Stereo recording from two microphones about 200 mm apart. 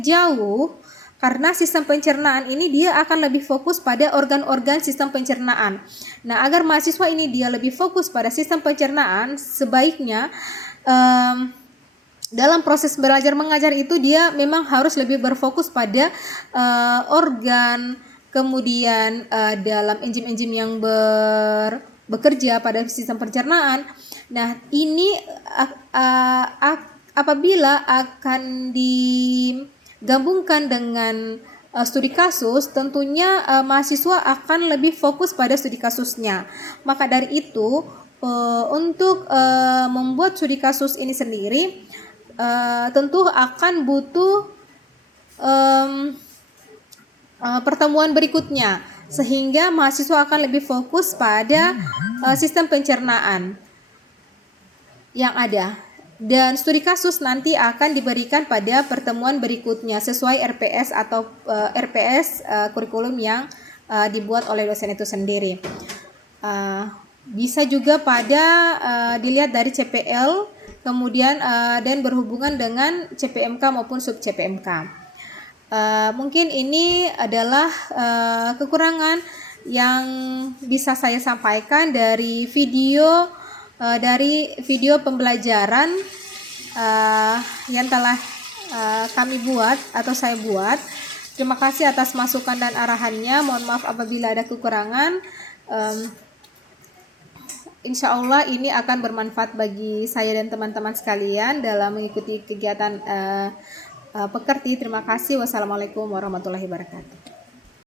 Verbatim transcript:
jauh, karena sistem pencernaan ini dia akan lebih fokus pada organ-organ sistem pencernaan. Nah, agar mahasiswa ini dia lebih fokus pada sistem pencernaan, sebaiknya um, dalam proses belajar mengajar itu dia memang harus lebih berfokus pada uh, organ, kemudian uh, dalam enzim-enzim yang ber, bekerja pada sistem pencernaan. Nah, ini uh, uh, uh, apabila akan digabungkan dengan uh, studi kasus, tentunya uh, mahasiswa akan lebih fokus pada studi kasusnya. Maka dari itu, uh, untuk uh, membuat studi kasus ini sendiri, uh, tentu akan butuh um, uh, pertemuan berikutnya, sehingga mahasiswa akan lebih fokus pada uh, sistem pencernaan yang ada. Dan studi kasus nanti akan diberikan pada pertemuan berikutnya sesuai R P S atau uh, R P S uh, kurikulum yang uh, dibuat oleh dosen itu sendiri. Uh, bisa juga pada uh, dilihat dari C P L, kemudian uh, dan berhubungan dengan C P M K maupun sub C P M K. Uh, mungkin ini adalah uh, kekurangan yang bisa saya sampaikan dari video Uh, dari video pembelajaran uh, yang telah uh, kami buat atau saya buat. Terima kasih atas masukan dan arahannya. Mohon maaf apabila ada kekurangan. Um, insya Allah ini akan bermanfaat bagi saya dan teman-teman sekalian dalam mengikuti kegiatan uh, uh, Pekerti. Terima kasih. Wassalamualaikum warahmatullahi wabarakatuh.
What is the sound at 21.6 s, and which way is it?
A woman's voice, 15° right (ahead or behind).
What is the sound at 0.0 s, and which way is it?
A woman's voice, 20° right (ahead or behind).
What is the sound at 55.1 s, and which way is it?
A woman's voice, 20° right (ahead or behind).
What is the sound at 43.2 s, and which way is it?
A woman's voice, 20° right (ahead or behind).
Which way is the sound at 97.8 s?
20° right (ahead or behind).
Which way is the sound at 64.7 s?
15° right (ahead or behind).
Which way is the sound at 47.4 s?
15° right (ahead or behind).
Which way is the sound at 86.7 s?
15° right (ahead or behind).